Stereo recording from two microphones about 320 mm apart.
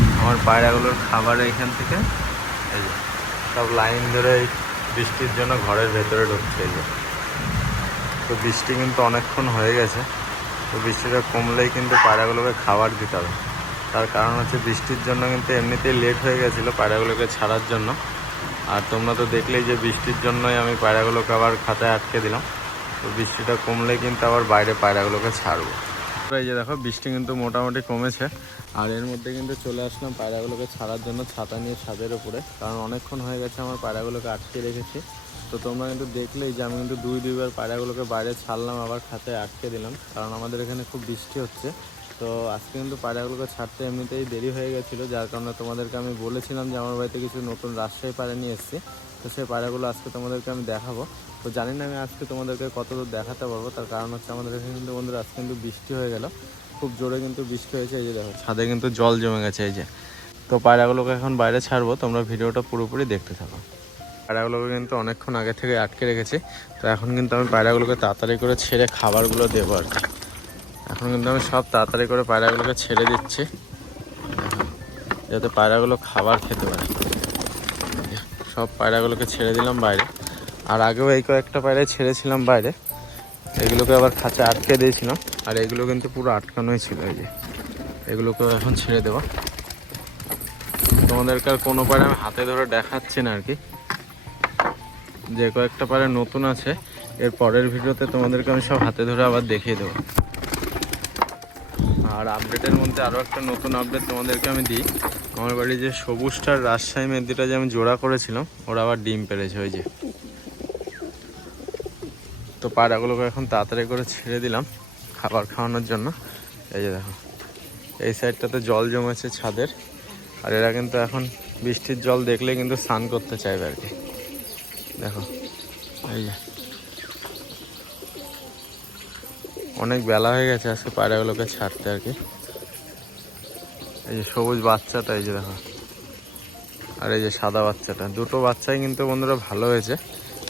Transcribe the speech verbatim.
আমার পায়রাগুলোর খাবার এইখান থেকে এই যে সব লাইন ধরে বৃষ্টির জন্য ঘরের ভেতরে ঢুকছে। এই যে তো বৃষ্টি কিন্তু অনেকক্ষণ হয়ে গেছে, তো বৃষ্টিটা কমলেই কিন্তু পায়রাগুলোকে খাবার দিতে হবে। তার কারণ হচ্ছে বৃষ্টির জন্য কিন্তু এমনিতেই লেট হয়ে গেছিলো পায়রাগুলোকে ছাড়ার জন্য। আর তোমরা তো দেখলেই যে বৃষ্টির জন্যই আমি পায়রাগুলোকে আবার খাতায় আটকে দিলাম। তো বৃষ্টিটা কমলে কিন্তু আবার বাইরে পায়রাগুলোকে ছাড়বো। এই যে দেখো বৃষ্টি কিন্তু মোটামুটি কমেছে, আর এর মধ্যে কিন্তু চলে আসলাম পায়রাগুলোকে ছাড়ার জন্য ছাতা নিয়ে ছাদের উপরে, কারণ অনেকক্ষণ হয়ে গেছে আমার পায়রাগুলোকে আটকে রেখেছি। তো তোমরা কিন্তু দেখলেই যে আমি কিন্তু দুই দুইবার পায়রাগুলোকে বাইরে ছাড়লাম, আবার খাতায় আটকে দিলাম, কারণ আমাদের এখানে খুব বৃষ্টি হচ্ছে। তো আজকে কিন্তু পায়রাগুলোকে ছাড়তে এমনিতেই দেরি হয়ে গেছিলো, যার কারণে তোমাদেরকে আমি বলেছিলাম যে আমার বাড়িতে কিছু নতুন রাজশাহী পায়রা নিয়ে এসেছি। তো সেই পায়রাগুলো আজকে তোমাদেরকে আমি দেখাবো। তো জানি না আমি আজকে তোমাদেরকে কতদূর দেখাতে পারবো, তার কারণ হচ্ছে আমাদের এখানে কিন্তু বন্ধুরা আজকে কিন্তু বৃষ্টি হয়ে গেল, খুব জোরে কিন্তু বৃষ্টি হয়েছে। এই যে দেখো ছাদে কিন্তু জল জমে গেছে। এই যে তো পায়রাগুলোকে এখন বাইরে ছাড়বো, তোমরা ভিডিওটা পুরোপুরি দেখতে থাকো। পায়রাগুলোকে কিন্তু অনেকক্ষণ আগে থেকে আটকে রেখেছি, তো এখন কিন্তু আমি পায়রাগুলোকে তাড়াতাড়ি করে ছেড়ে খাবারগুলো দেবো আর কি। এখন কিন্তু আমি সব তাড়াতাড়ি করে পায়রাগুলোকে ছেড়ে দিচ্ছি, যাতে পায়রাগুলো খাবার খেতে পারে। সব পায়রাগুলোকে ছেড়ে দিলাম বাইরে, আর আগেও এই কয়েকটা পায়রাই ছেড়েছিলাম বাইরে, এগুলোকে আবার খাঁচা আটকে দিয়েছিলাম, আর এগুলো কিন্তু পুরো আটকানোই ছিল। এই যে এগুলোকে এখন ছেড়ে দেবো। তোমাদেরকে আর কোনো পায়রা আমি হাতে ধরে দেখাচ্ছি না আর কি, যে কয়েকটা পায়রা নতুন আছে এর পরের ভিডিওতে তোমাদেরকে আমি সব হাতে ধরে আবার দেখিয়ে দেবো। আর আপডেটের মধ্যে আরও একটা নতুন আপডেট তোমাদেরকে আমি দিই, আমার বাড়ি যে সবুজটার রাজশাহী মেদিটা যে আমি জোড়া করেছিলাম, ওরা আবার ডিম পেড়েছে। ওই যে তো পায়রাগুলোকে এখন তাড়াতাড়ি করে ছেড়ে দিলাম খাবার খাওয়ানোর জন্য। এই যে দেখো এই সাইডটাতে জল জমেছে ছাদের, আর এরা কিন্তু এখন বৃষ্টির জল দেখলে কিন্তু স্নান করতে চাইবে আর কি। দেখো এই যে অনেক বেলা হয়ে গেছে আজকে পায়রাগুলোকে ছাড়তে আর কি। এই যে সবুজ বাচ্চাটা, এই যে দেখো, আর এই যে সাদা বাচ্চাটা, দুটো বাচ্চাই কিন্তু বন্ধুরা ভালো হয়েছে।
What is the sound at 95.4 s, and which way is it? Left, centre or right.
Speech, centre.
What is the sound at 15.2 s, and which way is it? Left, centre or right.
Speech, centre.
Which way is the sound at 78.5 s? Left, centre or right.
Centre.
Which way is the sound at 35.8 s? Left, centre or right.
Centre.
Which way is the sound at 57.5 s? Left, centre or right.
Centre.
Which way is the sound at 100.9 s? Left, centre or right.
Left.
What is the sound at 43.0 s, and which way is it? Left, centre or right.
Speech, centre.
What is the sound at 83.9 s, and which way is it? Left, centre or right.
Speech, centre.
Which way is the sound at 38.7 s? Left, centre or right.
Centre.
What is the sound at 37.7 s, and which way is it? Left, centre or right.
Speech, centre.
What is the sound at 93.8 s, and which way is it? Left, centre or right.
Gears, centre.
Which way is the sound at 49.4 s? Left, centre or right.
Centre.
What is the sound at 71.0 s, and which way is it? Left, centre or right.
Speech, centre.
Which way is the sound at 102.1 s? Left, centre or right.
Centre.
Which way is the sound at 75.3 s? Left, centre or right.
Centre.